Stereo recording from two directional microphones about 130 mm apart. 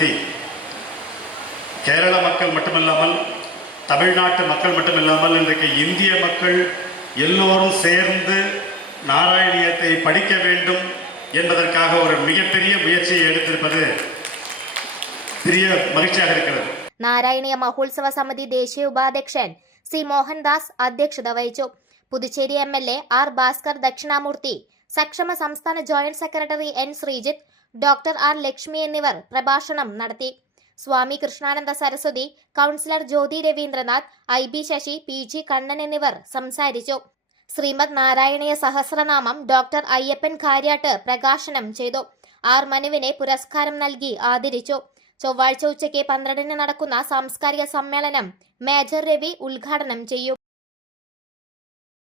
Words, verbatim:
கேரள மக்கள் மட்டுமில்லாமல் தமிழ்நாட்டு மக்கள் மட்டுமில்லாமல் இன்றைக்கு இந்திய மக்கள் எல்லோரும் சேர்ந்து நாராயணியத்தை படிக்க வேண்டும் என்பதற்காக ஒரு மிகப்பெரிய முயற்சியை எடுத்திருப்பது பெரிய மகிழ்ச்சியாக இருக்கிறது. നാരായണീയ മഹോത്സവ സമിതി ദേശീയ ഉപാധ്യക്ഷൻ സി മോഹൻദാസ് അധ്യക്ഷത വഹിച്ചു. Puducherry M L A R Bhaskar Dakshinamurthy, Sakshama സംസ്ഥാന joint secretary N Sreejith, doctor R Lakshmi എന്നിവർ പ്രഭാഷണം നടത്തി. സ്വാമി Krishnananda Saraswati, councillor Jyothi Ravindranath, I B Sasi, P G Kannan എന്നിവർ സംസാരിച്ചു. ശ്രീമദ് നാരായണീയ സഹസ്രനാമം ഡോക്ടർ അയ്യപ്പൻ കാര്യാട്ട് പ്രകാശനം ചെയ്തു. ആർ മനുവിനെ പുരസ്കാരം നൽകി ആദരിച്ചു. ചൊവ്വാഴ്ച ഉച്ചയ്ക്ക് പന്ത്രണ്ടിന് നടക്കുന്ന സാംസ്കാരിക സമ്മേളനം മേജർ രവി ഉദ്ഘാടനം ചെയ്യും.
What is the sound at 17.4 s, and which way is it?
A woman's voice, 25° right (ahead or behind).